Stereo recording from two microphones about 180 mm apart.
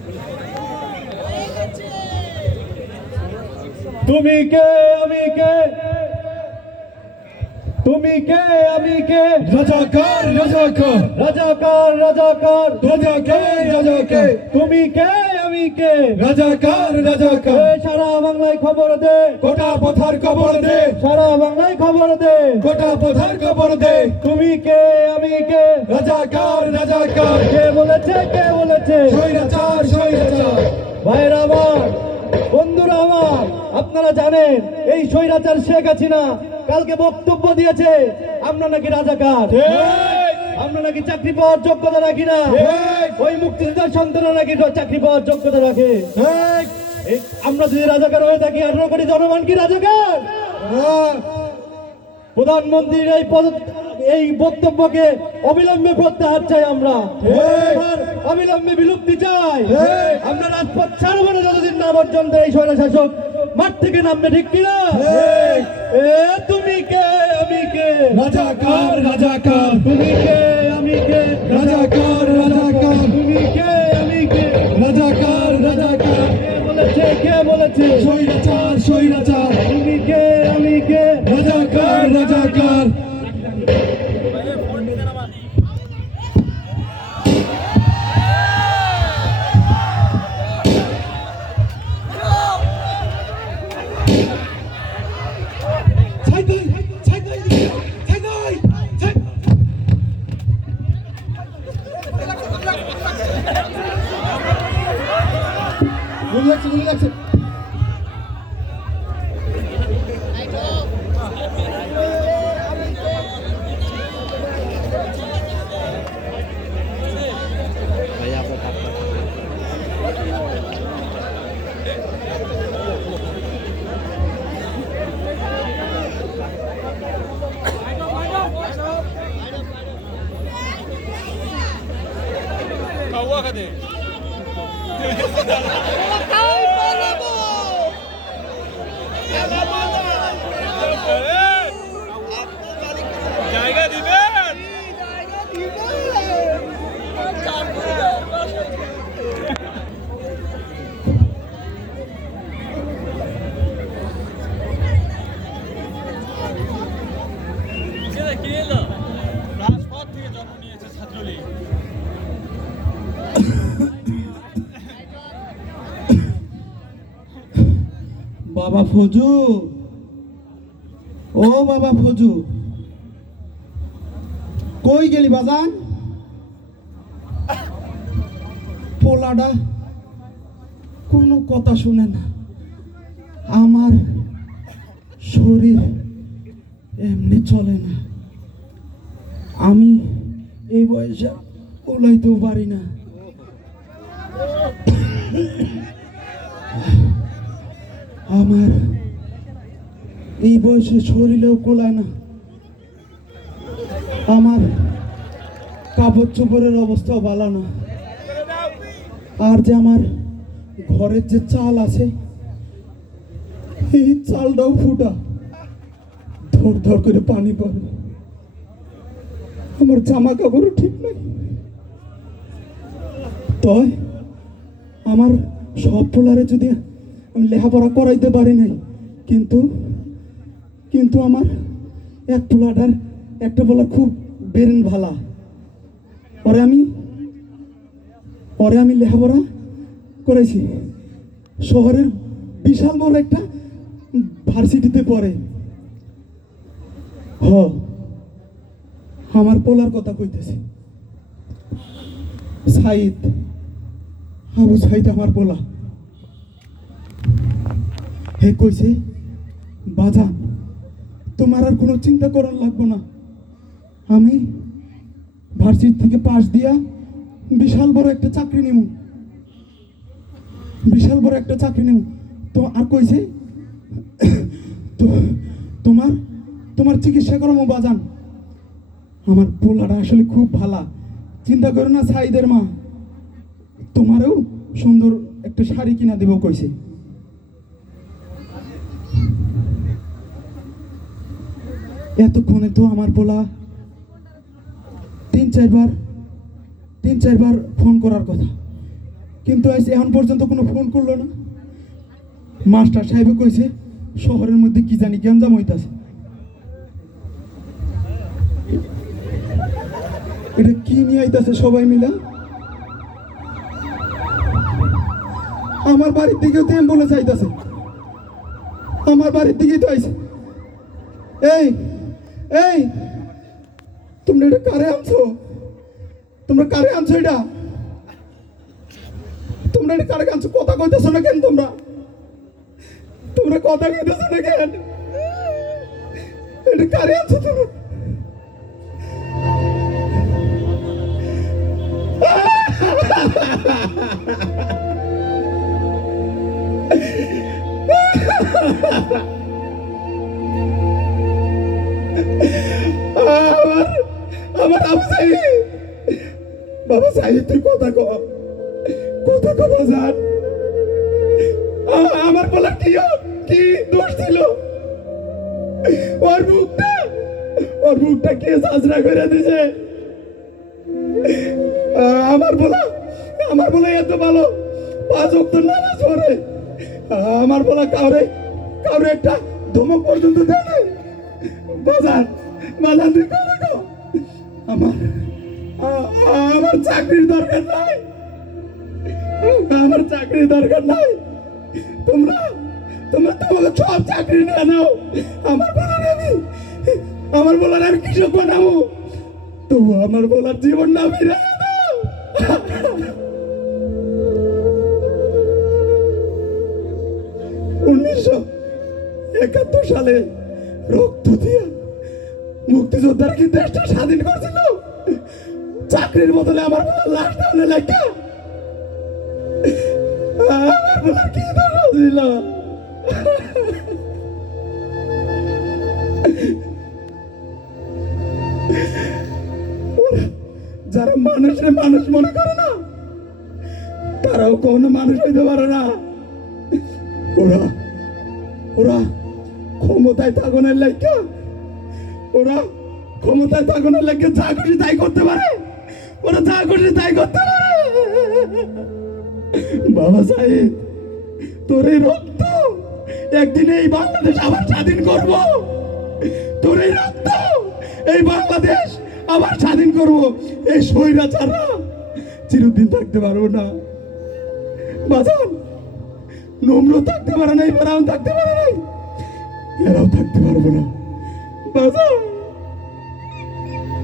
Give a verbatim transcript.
তুমি কে আমি কে, তুমি কে আমি কে, রাজাকার রাজাকার রাজাকার রাজাকার রাজাকার রাজাকার, তুমি কে আমি কে, রাজাকার রাজাকার। সারা বাংলায় খবর দে, গোটা পথার খবর দে, সারা বাংলায় খবর দে, গোটা পথার খবর দে। তুমি কে আমি কে, রাজাকার রাজাকার। কে বলেছে কে বলেছে, স্বৈরাচার স্বৈরাচার। ভাইরা আমার, বন্ধুরা আমার, আপনারা জানেন এই স্বৈরাচার শেখ হাসিনা কালকে বক্তব্য দিয়েছে আমরা নাকি রাজাকার, আমরা নাকি চাকরি পাওয়ার যোগ্যতা রাখি না, ওই মুক্তিযোদ্ধার সন্তানরা নাকি চাকরি পাওয়ার যোগ্যতা রাখে। আমরা যদি রাজাকার হয়ে থাকি, আঠারো কোটি জনগণ কি রাজাকার? প্রধানমন্ত্রীর এই পদ এই বক্তব্যকে অবিলম্বে প্রত্যাহার চাই, আমরা অবিলম্বে বিলুপ্তি চাই। আমরা রাজপথ ছাড়বো না যতদিন না পর্যন্ত এই স্বৈর শাসক মাঠ থেকে নামবে, ঠিক কিনা? এ তুমি কে আমি কে, রাজাকার রাজাকার। তুমি কে আমি কে, রাজাকার রাজাকার। তুমি কে আমি কে, রাজাকার রাজাকার। কে বলেছে কে বলেছে, স্বৈরাচার স্বৈরাচার। তুমি কে আমি কে, রাজাকার রাজাকার। জায়গা দিবেন, রাজপথ থেকে জন্ম নিয়েছে ছাত্রলীগ। বাবা ফজু, ও বাবা ফজু, কই গেলি বাজান? পোলাডা কোনো কথা শুনে না, আমার শরীর এমনি চলে না, আমি এই বয়সে ওলাইতেও পারি না। আমার এই বয়সে শরীরেও কোলায় না, আমার কাপড় চোপড়ের অবস্থাও ভালো না, আর যে আমার ঘরের যে চাল আছে এই চালটাও ফুটা, ধর ধর করে পানি পড়ে, আমার জামা কাপড়ও ঠিক নাই। তাই আমার সব পোলারে যদি আমি লেখাপড়া করাইতে পারি নাই, কিন্তু কিন্তু আমার এক পোলাটার একটা পোলা খুব বেরেন ভালা, পরে আমি পরে আমি লেখাপড়া করেছি, শহরের বিশাল বড় একটা ভার্সিটিতে পড়ে। হ আমার পোলার কথা কইতেছি। সাইদ, আবু সাইদ আমার পোলা। হে কইছে, বাজান তোমার আর কোনো চিন্তা করার লাগবো না, আমি ভার্সিটি থেকে পাশ দিয়া বিশাল বড় একটা চাকরি নিব, বিশাল বড় একটা চাকরি নিব। তো আর কইছে তো তোমার তোমার চিকিৎসা করামো বাজান। আমার পোলাটা আসলে খুব ভালা, চিন্তা করো না সাইদের মা, তোমারও সুন্দর একটা শাড়ি কিনা দেব কইছে। এতক্ষণে তো আমার পোলা তিন চারবার তিন চারবার ফোন করার কথা, কিন্তু এখন পর্যন্ত কোনো ফোন করলো না। মাস্টার সাহেব কইছে শহরের মধ্যে কি জানি গ্যাঞ্জাম হইতাছে। এটা কি নিয়ে আইতাছে সবাই মিলা? আমার বাড়ির দিকেও তো অ্যাম্বুলেন্স আইতাছে, আমার বাড়ির দিকেই তো আইছে। এই এই তোমরা এটা কারে আনছো? তোমরা কারে আনছো? এটা তোমরা এটা কারে আনছো? কথা কইতেছো না কেন? তোমরা তোমরা কথা কইতেছো না কেন? এটা কারে আনছো তোমরা? আমার আবু সাইদ, বাবা সাইদ তুই কথা কো, কথা কো বাজান। আমার বলার কি কি দোষ ছিল? ওর মুখটা ওর মুখটা কে সাজরা করে দিছে? আমার বলা আমার বলা এত ভালো, পাঁচ ওয়াক্ত নামাজ পড়ে। আমার বলা কাউরে কাউরে একটা ধমক পর্যন্ত দেয় না। বাজান বাজান তুই কথা কো। আমার আমার চাকরির দরকার নাই, আমার চাকরির দরকার নাই। তোমরা তোমরা তোমাকে সব চাকরি নিয়ে নাও, আমার বলার আমি আমার বলার আমি কৃষক বানাবো। তবু আমার বলার জীবন না ফিরে দাও। উনিশশো একাত্তর সালে রক্ত দিয়া মুক্তিযোদ্ধারা কি দেশটা স্বাধীন করছিল? চাকরির বদলে আমার বলার লাশ টানে লেখা। আমার বলার কি দরকার ছিল? যারা মানুষের মানুষ মনে করে না, তারাও কোনো মানুষ হইতে পারে না। ওরা ওরা ক্ষমতায় থাকনের লেখা ওরা ক্ষমতায় থাকনের লেখা যা খুশি তাই করতে পারে। ওরা যা খুশি তাই করতে পারে। বাবা সাইদ, তোর এই রক্ত একদিন এই বাংলাদেশ আবার স্বাধীন করব। তোর এই রক্ত এই বাংলাদেশ আবার স্বাধীন করব। এই স্বৈরাচাররা চিরদিন থাকতে পারবো না। বাজান, নম্র থাকতে পারে নাই, ফেরাউন থাকতে পারে নাই, এরাও থাকতে পারবো না। বাজান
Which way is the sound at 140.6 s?
30° left (ahead or behind).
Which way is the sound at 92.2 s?
20° left (ahead or behind).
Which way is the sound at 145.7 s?
55° left (ahead or behind).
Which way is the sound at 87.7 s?
55° left (ahead or behind).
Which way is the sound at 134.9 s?
35° left (ahead or behind).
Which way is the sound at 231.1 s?
50° left (ahead or behind).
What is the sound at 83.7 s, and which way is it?
Basketball bounce, 50° left (ahead or behind).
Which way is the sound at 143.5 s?
35° left (ahead or behind).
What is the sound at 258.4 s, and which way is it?
Speech, 45° left (ahead or behind).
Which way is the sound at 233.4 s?
50° left (ahead or behind).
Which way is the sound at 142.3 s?
50° left (ahead or behind).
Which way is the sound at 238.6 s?
50° left (ahead or behind).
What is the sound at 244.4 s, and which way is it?
Speech, 50° left (ahead or behind).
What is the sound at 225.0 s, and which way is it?
A woman's voice, 50° left (ahead or behind).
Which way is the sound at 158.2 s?
30° right (ahead or behind).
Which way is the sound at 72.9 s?
55° left (ahead or behind).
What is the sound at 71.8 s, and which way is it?
Music, 45° right (ahead or behind).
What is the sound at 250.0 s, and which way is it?
Speech, 50° left (ahead or behind).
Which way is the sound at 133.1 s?
40° left (ahead or behind).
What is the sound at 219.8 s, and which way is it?
A woman's voice, 50° left (ahead or behind).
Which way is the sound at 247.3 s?
55° left (ahead or behind).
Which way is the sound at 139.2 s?
50° left (ahead or behind).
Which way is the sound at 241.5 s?
50° left (ahead or behind).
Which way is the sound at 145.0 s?
55° left (ahead or behind).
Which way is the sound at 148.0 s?
30° left (ahead or behind).